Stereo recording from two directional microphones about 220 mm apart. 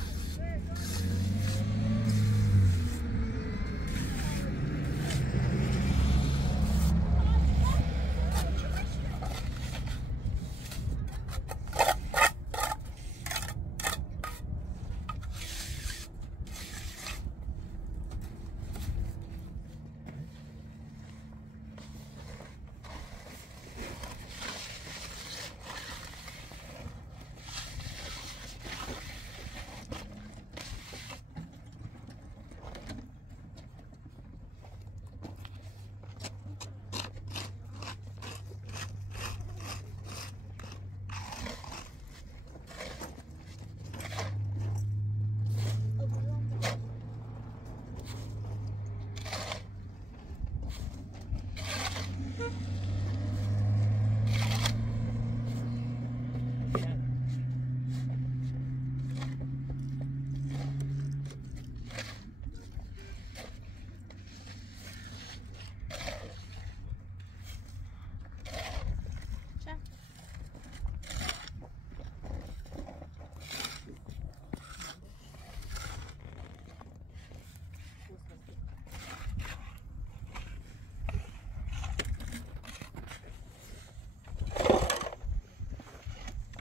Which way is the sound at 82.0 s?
60° right (ahead or behind).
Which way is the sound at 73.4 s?
60° right (ahead or behind).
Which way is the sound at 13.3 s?
10° right (ahead or behind).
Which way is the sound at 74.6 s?
55° right (ahead or behind).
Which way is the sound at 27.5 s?
5° right (ahead or behind).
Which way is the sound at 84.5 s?
25° left (ahead or behind).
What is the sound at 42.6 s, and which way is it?
Mechanisms, centre (ahead or behind).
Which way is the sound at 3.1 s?
50° left (ahead or behind).